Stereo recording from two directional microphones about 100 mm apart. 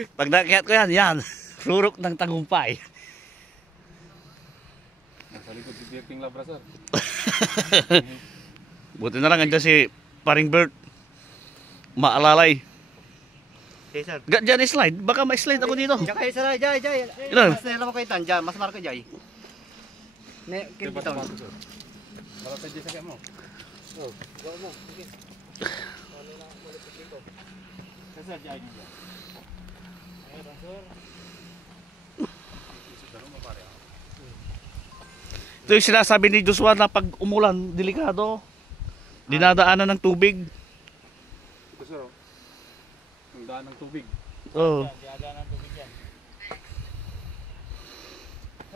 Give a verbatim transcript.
Pag nakihat ko yan, yan. Flurok ng tagumpay. Nasa likod si Pierting Labra, sir. Buti na lang andyan si Paring Bert. Maalalay. Okay, sir. Diyan slide. Baka ma-slide ako dito. Diyan kayo, sir. Diyan, diyan. Mas nila mo kayo tan. Diyan, mas marko diyan. Ne, kini bitaw. Wala tayo sa kamo. Oh, go mo. Sige. Wala na malipit dito. Sir, diyan niya. Ayan, sir. Ito yung sinasabi ni Joshua na pag umulan, delikado. Dinadaanan ng tubig. Ito, sir. Ang daan ng tubig. Oo. Oh. Dinadaanan ng tubig yan.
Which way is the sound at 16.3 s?
5° right (ahead or behind).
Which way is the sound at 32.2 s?
25° left (ahead or behind).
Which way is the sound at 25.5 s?
50° left (ahead or behind).